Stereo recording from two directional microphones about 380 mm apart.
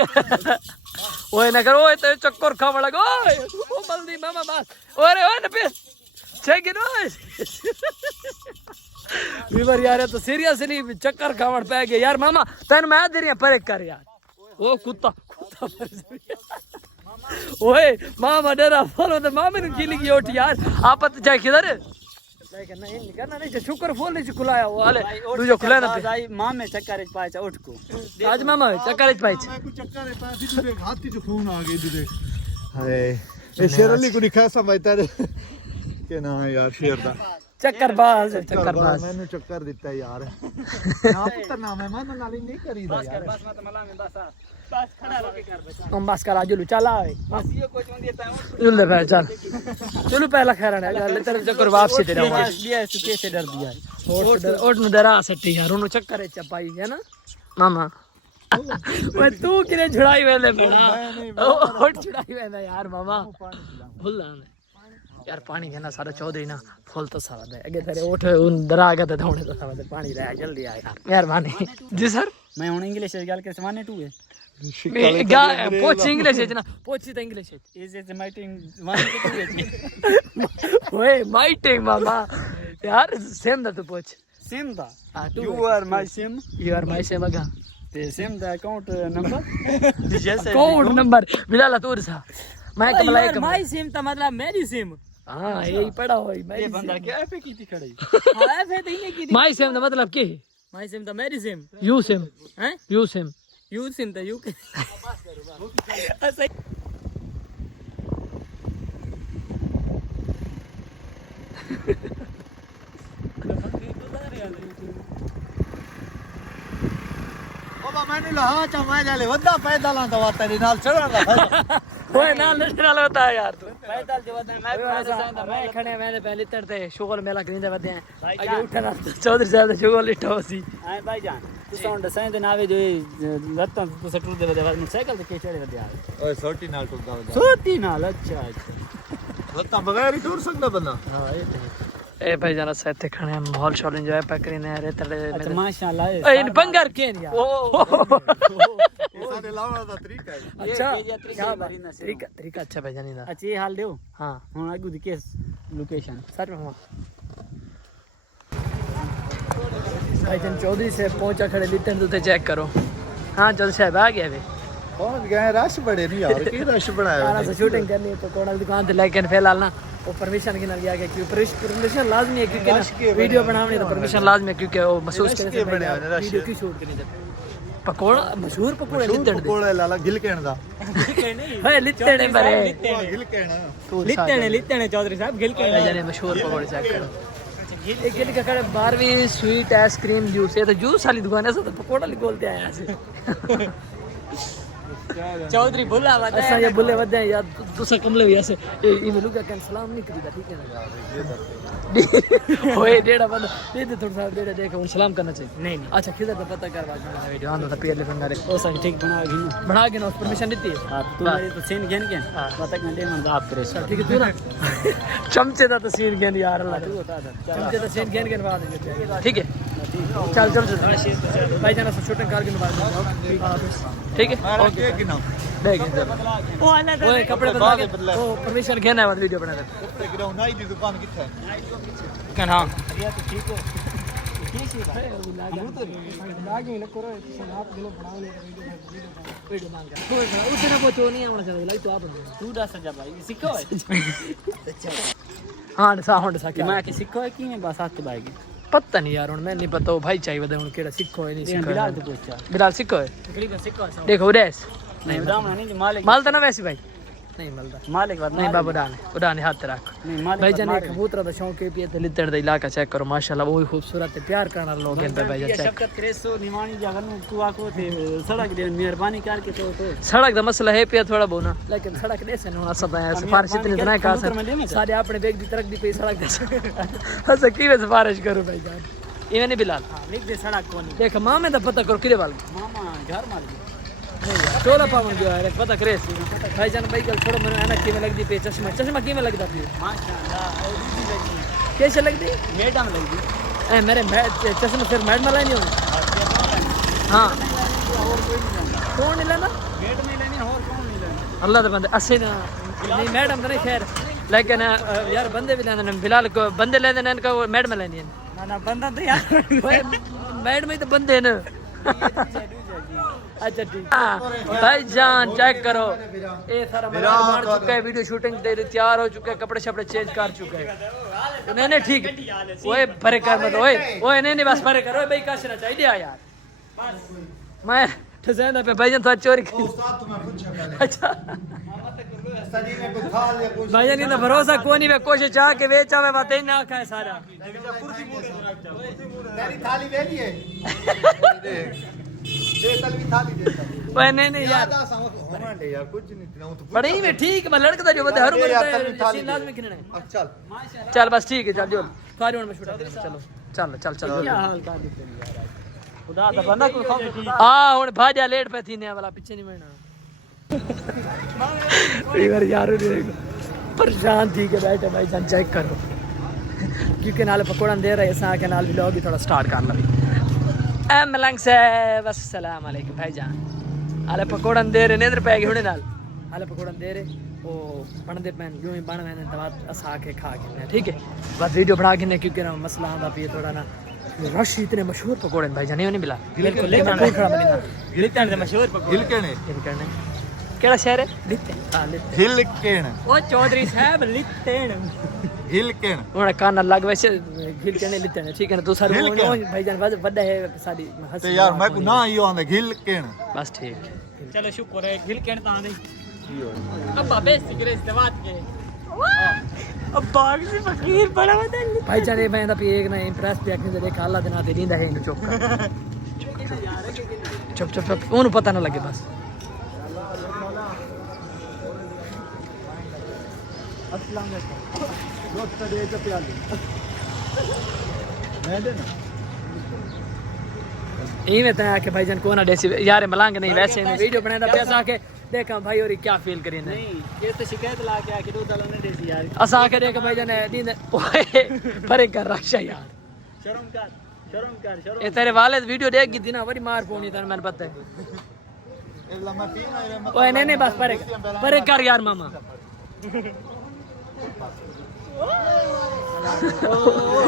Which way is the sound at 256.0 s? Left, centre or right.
Centre.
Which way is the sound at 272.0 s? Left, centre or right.
Right.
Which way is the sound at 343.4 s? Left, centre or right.
Centre.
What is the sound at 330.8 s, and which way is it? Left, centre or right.
A man's voice, centre.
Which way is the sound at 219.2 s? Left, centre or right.
Centre.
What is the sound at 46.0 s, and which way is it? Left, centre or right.
Speech, centre.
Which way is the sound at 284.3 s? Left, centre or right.
Centre.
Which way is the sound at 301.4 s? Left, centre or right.
Centre.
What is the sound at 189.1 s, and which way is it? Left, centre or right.
Speech, centre.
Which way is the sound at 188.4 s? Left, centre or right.
Centre.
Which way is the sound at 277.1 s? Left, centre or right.
Centre.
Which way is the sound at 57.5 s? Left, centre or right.
Centre.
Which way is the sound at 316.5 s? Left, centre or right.
Centre.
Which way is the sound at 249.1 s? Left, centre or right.
Centre.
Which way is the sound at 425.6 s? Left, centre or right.
Left.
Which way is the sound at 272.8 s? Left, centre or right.
Centre.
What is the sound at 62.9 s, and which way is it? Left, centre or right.
Speech, centre.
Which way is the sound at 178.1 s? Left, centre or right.
Centre.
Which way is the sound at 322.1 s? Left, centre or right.
Left.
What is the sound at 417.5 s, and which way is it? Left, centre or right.
Speech, centre.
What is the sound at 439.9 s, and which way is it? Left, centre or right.
Speech, centre.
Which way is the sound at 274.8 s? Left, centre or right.
Centre.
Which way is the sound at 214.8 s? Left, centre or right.
Centre.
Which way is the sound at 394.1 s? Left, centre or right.
Centre.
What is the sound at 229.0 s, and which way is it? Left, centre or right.
Speech, centre.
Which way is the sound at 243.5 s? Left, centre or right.
Centre.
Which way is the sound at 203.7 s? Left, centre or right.
Centre.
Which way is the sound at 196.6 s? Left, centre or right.
Centre.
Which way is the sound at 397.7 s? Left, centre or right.
Centre.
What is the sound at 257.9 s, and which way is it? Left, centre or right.
Speech, centre.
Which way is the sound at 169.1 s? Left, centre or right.
Centre.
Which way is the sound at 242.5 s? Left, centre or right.
Centre.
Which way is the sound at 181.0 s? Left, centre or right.
Centre.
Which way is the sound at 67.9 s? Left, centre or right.
Right.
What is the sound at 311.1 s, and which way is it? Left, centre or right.
Speech, centre.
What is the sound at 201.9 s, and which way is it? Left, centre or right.
Speech, centre.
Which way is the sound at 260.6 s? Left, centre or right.
Centre.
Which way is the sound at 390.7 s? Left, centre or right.
Centre.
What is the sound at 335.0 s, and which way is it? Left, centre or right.
A man's voice, centre.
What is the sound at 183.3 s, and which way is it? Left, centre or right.
Speech, left.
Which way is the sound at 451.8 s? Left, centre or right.
Centre.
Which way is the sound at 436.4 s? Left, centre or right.
Centre.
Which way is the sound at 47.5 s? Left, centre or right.
Right.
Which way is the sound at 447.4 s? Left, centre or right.
Centre.